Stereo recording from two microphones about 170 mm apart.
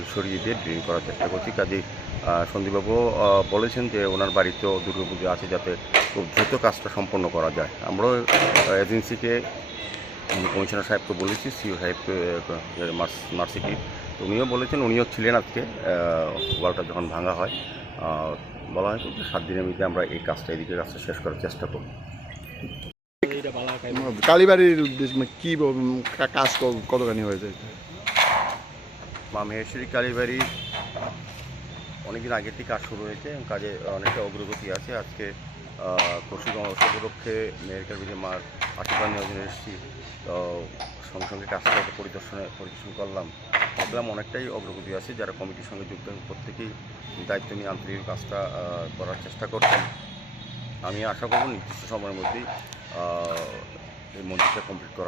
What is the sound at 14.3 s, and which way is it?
Speech, 5° left (ahead or behind).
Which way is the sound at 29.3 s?
Centre (ahead or behind).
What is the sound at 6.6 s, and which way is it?
Speech, 5° left (ahead or behind).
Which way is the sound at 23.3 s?
60° right (ahead or behind).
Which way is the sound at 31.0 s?
40° right (ahead or behind).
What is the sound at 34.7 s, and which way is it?
Speech, centre (ahead or behind).